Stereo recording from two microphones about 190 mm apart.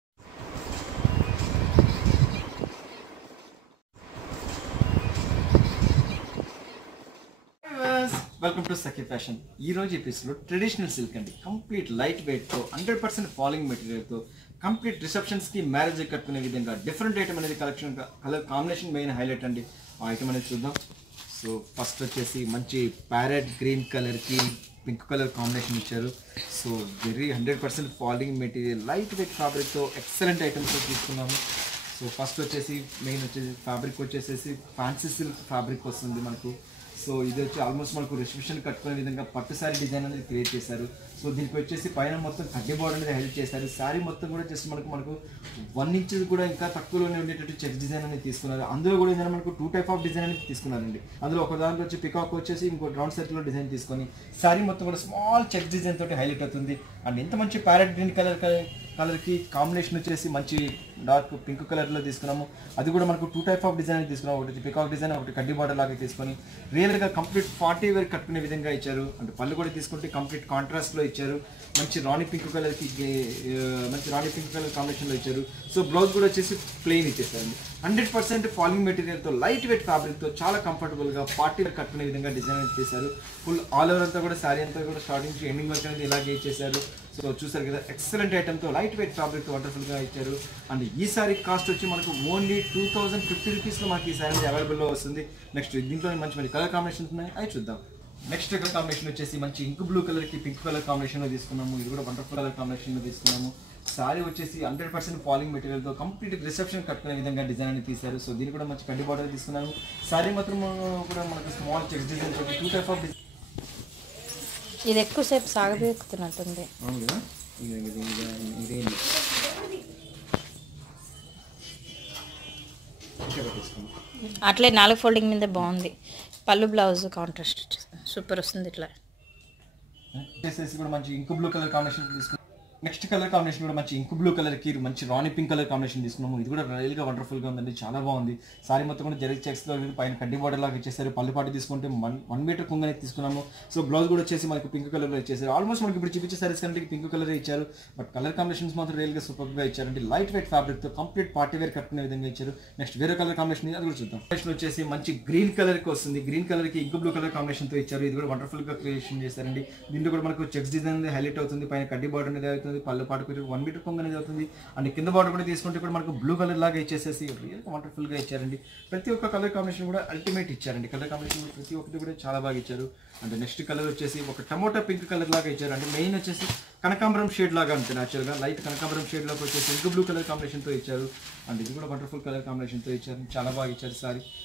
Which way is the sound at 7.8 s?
5° right (ahead or behind).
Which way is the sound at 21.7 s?
5° right (ahead or behind).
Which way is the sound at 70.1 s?
5° left (ahead or behind).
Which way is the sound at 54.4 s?
25° left (ahead or behind).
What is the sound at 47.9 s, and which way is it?
Speech, 25° left (ahead or behind).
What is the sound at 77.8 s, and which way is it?
Speech, 5° left (ahead or behind).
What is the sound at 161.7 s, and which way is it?
Speech, 5° right (ahead or behind).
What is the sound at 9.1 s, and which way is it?
Speech, centre (ahead or behind).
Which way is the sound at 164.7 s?
5° right (ahead or behind).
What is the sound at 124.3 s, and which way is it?
A woman's voice, 5° right (ahead or behind).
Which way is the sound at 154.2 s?
Centre (ahead or behind).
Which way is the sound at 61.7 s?
20° left (ahead or behind).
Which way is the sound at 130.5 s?
20° left (ahead or behind).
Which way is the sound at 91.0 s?
Centre (ahead or behind).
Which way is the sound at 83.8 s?
Centre (ahead or behind).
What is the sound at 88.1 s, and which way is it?
Speech, centre (ahead or behind).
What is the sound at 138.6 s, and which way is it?
Speech, 20° left (ahead or behind).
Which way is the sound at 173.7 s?
Centre (ahead or behind).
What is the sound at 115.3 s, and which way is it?
Speech, 15° right (ahead or behind).